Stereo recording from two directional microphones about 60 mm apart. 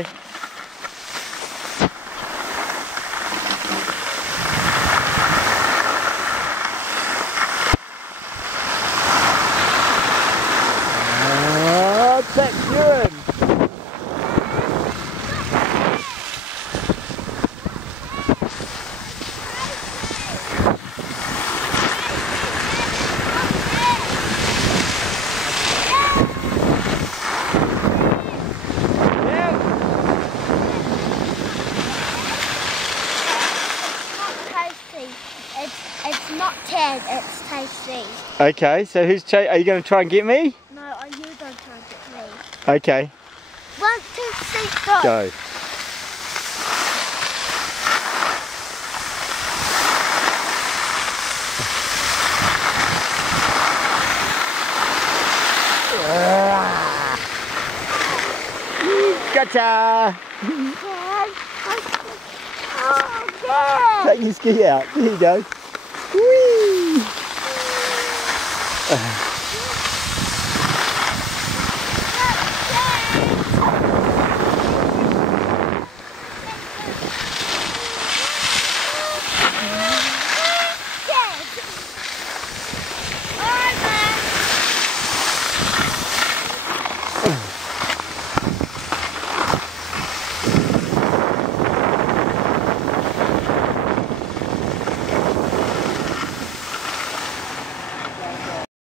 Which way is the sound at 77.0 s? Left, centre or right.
Centre.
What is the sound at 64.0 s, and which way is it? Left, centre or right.
Speech, right.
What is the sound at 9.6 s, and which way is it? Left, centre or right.
Waves, right.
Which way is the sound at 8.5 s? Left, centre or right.
Right.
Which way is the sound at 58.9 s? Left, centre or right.
Centre.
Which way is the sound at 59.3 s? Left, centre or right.
Right.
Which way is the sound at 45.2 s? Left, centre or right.
Centre.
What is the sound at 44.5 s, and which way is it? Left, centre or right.
Speech, centre.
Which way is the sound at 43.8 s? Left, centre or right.
Centre.